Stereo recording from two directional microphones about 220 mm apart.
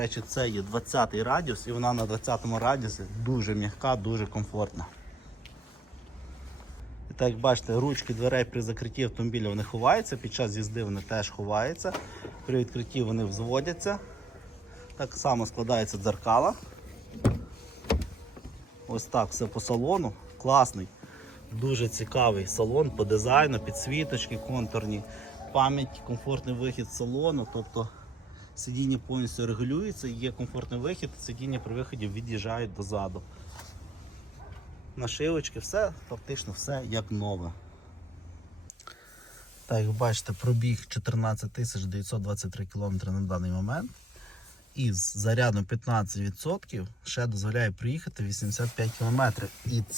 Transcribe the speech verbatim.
Речі, це є двадцятий радіус і вона на двадцятому радіусі дуже м'яка, дуже комфортна. І так як бачите, ручки дверей при закритті автомобіля вони ховаються, під час їзди вони теж ховаються, при відкритті вони взводяться. Так само складаються дзеркала. Ось так все по салону. Класний, дуже цікавий салон по дизайну, підсвіточки контурні, пам'ять, комфортний вихід з салону, тобто сидіння повністю регулюється, є комфортний вихід, сидіння при виході від'їжджають дозаду. Нашивочки, все, фактично все як нове. Так, як бачите, пробіг чотирнадцять тисяч дев'ятсот двадцять три кілометри на даний момент. Із зарядом п'ятнадцять відсотків ще дозволяє проїхати вісімдесят п'ять кілометрів. І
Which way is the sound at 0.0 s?
20° left (ahead or behind).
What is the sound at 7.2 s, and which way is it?
Speech, 5° left (ahead or behind).